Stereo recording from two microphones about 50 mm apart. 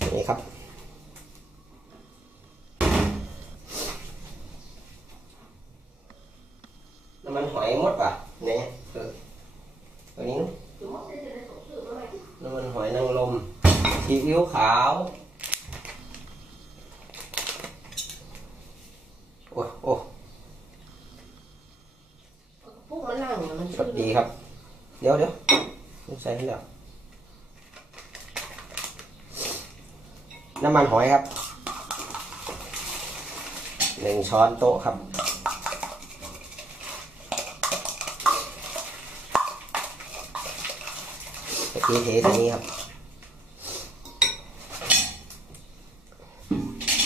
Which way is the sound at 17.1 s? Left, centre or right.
Right.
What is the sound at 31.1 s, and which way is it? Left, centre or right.
Dishes, right.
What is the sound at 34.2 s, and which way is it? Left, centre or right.
Speech, right.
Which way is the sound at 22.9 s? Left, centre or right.
Right.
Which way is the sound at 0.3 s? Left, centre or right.
Right.